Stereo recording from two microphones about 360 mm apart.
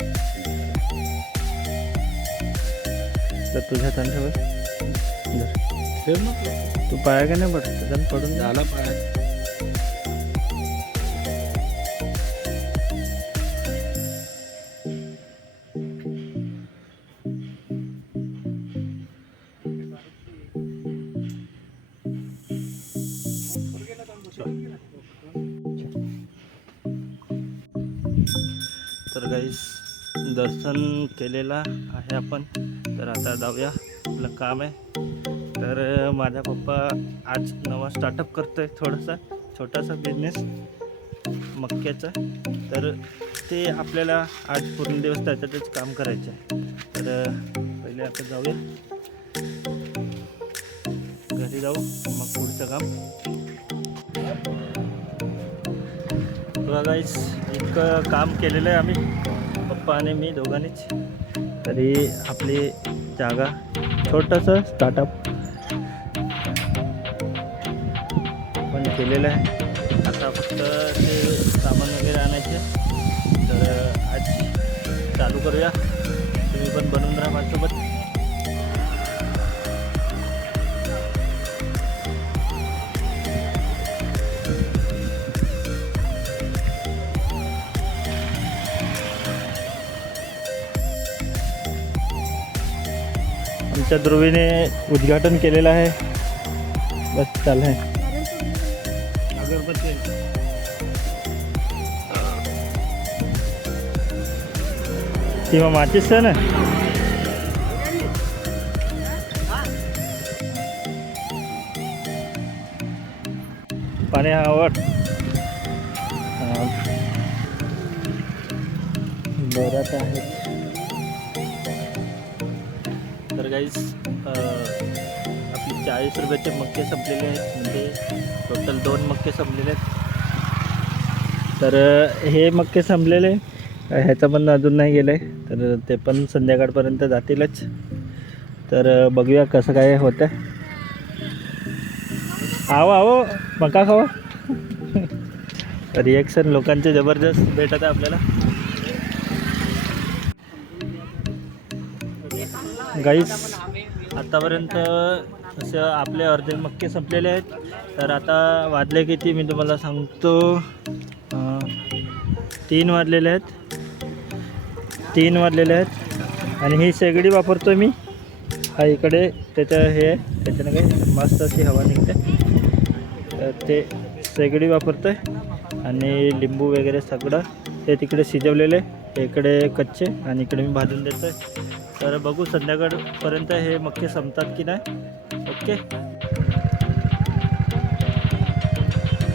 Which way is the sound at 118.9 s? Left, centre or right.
Centre.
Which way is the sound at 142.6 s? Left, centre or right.
Centre.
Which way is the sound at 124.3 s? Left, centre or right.
Centre.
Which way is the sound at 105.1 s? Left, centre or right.
Centre.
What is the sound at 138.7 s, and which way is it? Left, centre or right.
Speech, centre.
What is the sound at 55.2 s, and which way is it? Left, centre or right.
Music, centre.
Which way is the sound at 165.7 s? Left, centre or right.
Centre.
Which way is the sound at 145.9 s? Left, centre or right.
Centre.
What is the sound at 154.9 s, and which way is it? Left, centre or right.
Speech, right.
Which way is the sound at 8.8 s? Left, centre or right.
Centre.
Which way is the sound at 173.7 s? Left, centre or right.
Centre.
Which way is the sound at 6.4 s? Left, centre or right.
Centre.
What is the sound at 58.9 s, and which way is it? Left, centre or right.
Music, centre.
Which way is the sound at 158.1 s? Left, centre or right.
Centre.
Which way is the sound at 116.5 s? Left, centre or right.
Centre.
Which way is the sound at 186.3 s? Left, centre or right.
Centre.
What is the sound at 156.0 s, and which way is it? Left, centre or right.
Speech, centre.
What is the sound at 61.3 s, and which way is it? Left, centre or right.
Speech, centre.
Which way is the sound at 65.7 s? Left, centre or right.
Centre.